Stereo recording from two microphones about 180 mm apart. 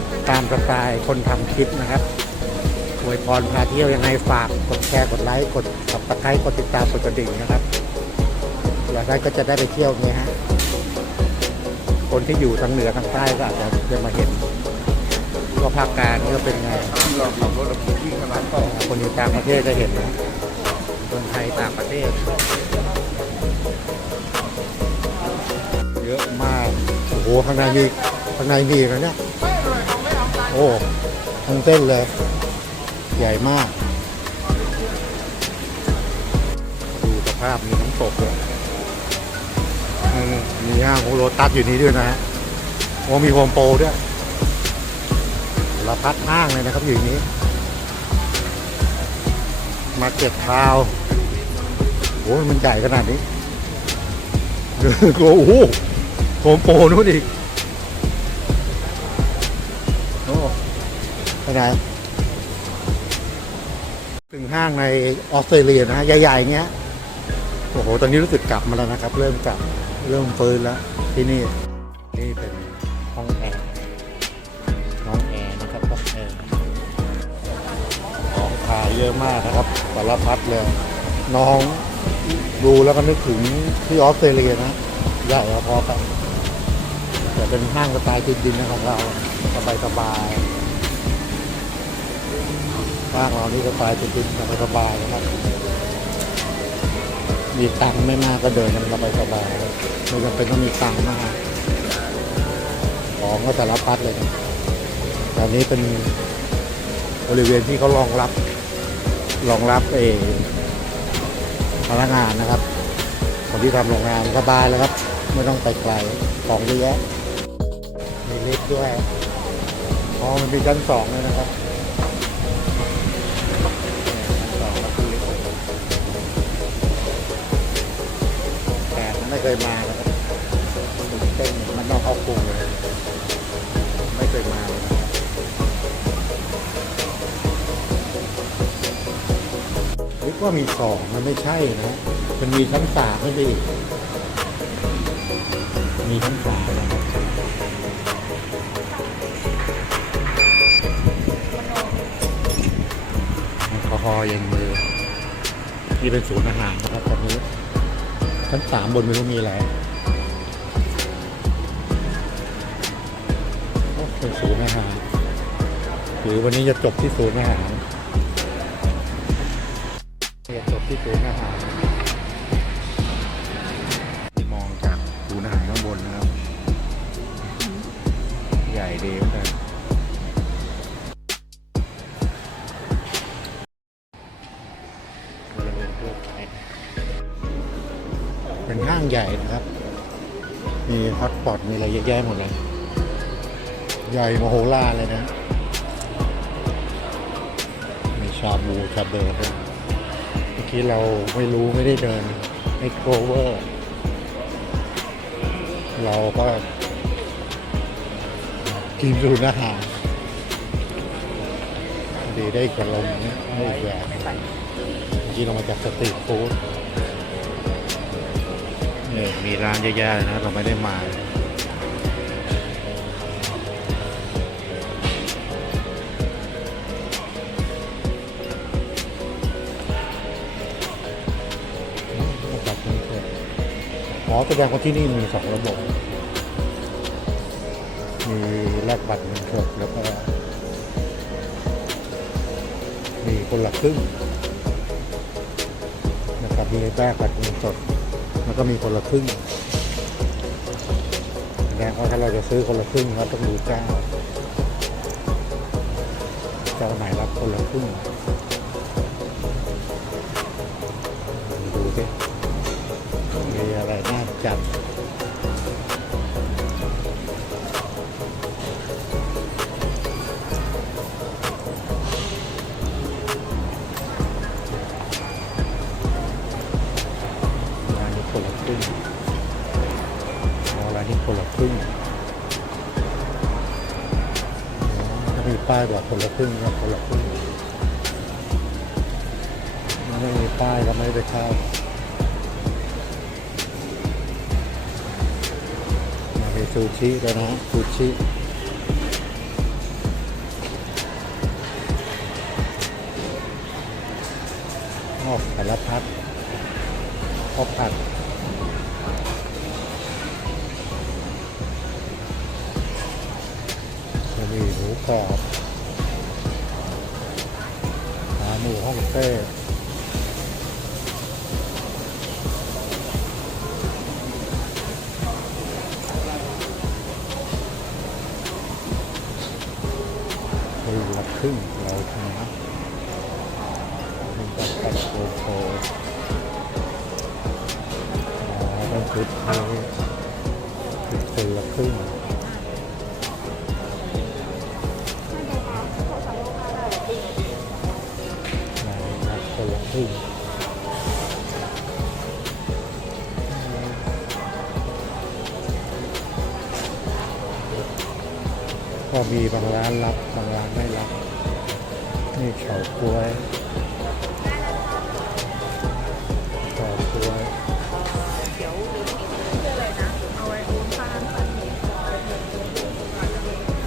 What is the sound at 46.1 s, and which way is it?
Speech, 15° left (ahead or behind).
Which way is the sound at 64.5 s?
10° left (ahead or behind).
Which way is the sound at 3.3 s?
10° left (ahead or behind).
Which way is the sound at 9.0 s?
20° left (ahead or behind).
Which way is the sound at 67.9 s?
10° left (ahead or behind).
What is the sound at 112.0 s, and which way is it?
Speech, 20° left (ahead or behind).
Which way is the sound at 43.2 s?
5° left (ahead or behind).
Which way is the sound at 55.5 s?
5° left (ahead or behind).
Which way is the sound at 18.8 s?
10° left (ahead or behind).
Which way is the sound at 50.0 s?
15° right (ahead or behind).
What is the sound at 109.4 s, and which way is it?
Speech, 10° left (ahead or behind).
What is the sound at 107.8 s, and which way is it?
Speech, 10° left (ahead or behind).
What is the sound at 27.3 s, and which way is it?
Speech, 15° left (ahead or behind).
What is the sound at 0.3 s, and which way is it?
Speech, 10° left (ahead or behind).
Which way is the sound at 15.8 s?
5° left (ahead or behind).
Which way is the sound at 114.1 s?
20° left (ahead or behind).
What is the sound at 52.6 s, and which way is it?
Speech, 15° left (ahead or behind).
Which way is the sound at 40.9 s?
Centre (ahead or behind).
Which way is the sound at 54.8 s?
15° left (ahead or behind).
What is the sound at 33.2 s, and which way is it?
Speech, 35° left (ahead or behind).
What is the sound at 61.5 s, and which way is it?
Speech, 20° left (ahead or behind).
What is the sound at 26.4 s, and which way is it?
Music, 15° left (ahead or behind).